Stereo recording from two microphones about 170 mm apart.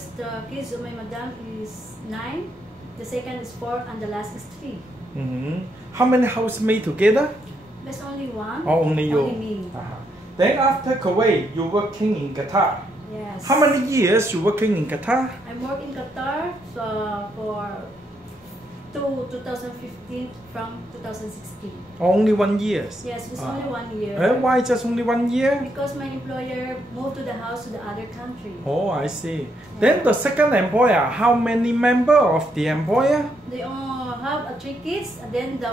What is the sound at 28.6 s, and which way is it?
Speech, 5° right (ahead or behind).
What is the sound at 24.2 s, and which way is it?
Speech, centre (ahead or behind).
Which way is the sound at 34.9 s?
5° right (ahead or behind).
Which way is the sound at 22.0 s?
5° right (ahead or behind).